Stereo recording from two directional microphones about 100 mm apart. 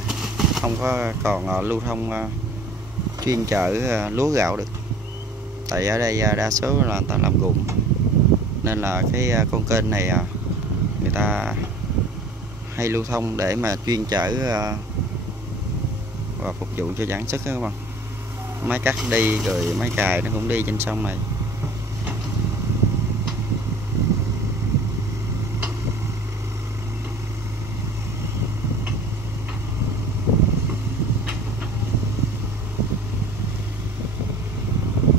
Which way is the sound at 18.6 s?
20° right (ahead or behind).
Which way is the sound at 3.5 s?
20° right (ahead or behind).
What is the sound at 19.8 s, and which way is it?
Speech, 20° right (ahead or behind).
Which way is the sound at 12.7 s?
30° right (ahead or behind).